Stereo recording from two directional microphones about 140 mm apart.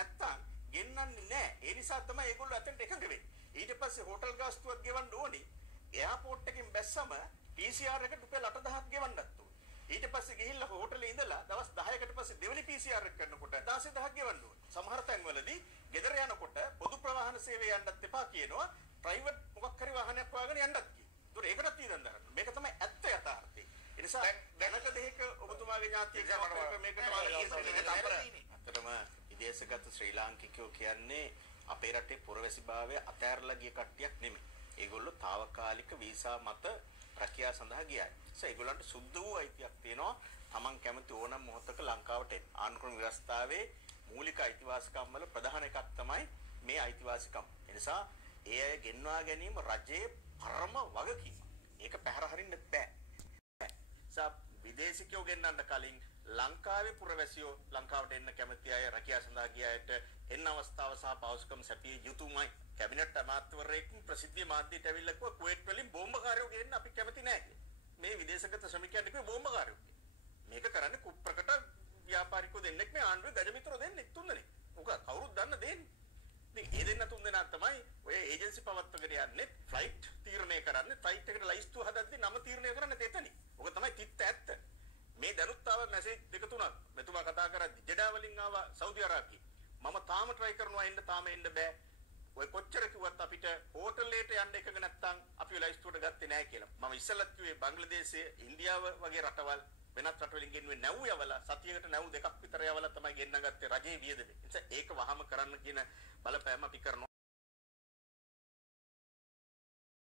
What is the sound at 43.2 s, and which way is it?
Speech, 35° right (ahead or behind).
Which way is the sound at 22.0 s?
35° right (ahead or behind).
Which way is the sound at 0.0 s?
35° right (ahead or behind).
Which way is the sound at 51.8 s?
40° right (ahead or behind).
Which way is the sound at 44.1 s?
35° right (ahead or behind).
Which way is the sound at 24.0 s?
35° right (ahead or behind).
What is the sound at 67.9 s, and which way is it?
Speech, 35° right (ahead or behind).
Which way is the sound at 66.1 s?
35° right (ahead or behind).